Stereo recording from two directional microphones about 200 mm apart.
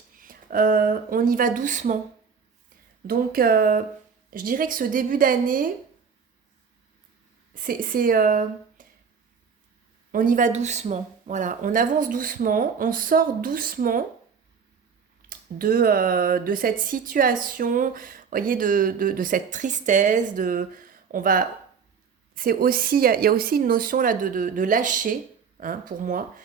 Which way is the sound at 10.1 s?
40° right (ahead or behind).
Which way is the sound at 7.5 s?
45° right (ahead or behind).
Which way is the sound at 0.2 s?
45° right (ahead or behind).